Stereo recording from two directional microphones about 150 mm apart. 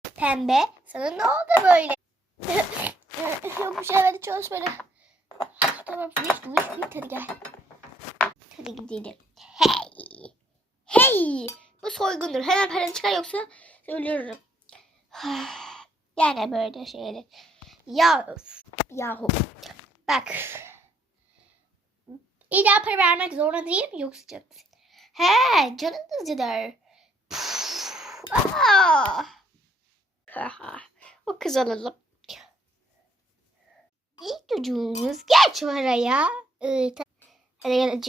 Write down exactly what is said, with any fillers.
Pembe. Sana ne oldu böyle? Yok bir şeyler hadi çalış böyle. Tamam finish finish finish hadi gel. Hadi gidelim. Hey. Hey. Bu soygundur. Hemen paranı çıkar yoksa ölürüm. Yani böyle şeyler. Ya yahu. Bak. İlla para vermek zorunda değil mi yoksa canınız? He canınız gider. Aa. O kız alalım. İyi çocuğumuz. Geç oraya. Ee, hadi gel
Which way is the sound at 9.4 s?
Centre (ahead or behind).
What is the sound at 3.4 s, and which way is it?
A child's voice, 15° right (ahead or behind).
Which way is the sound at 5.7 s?
10° right (ahead or behind).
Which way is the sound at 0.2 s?
5° right (ahead or behind).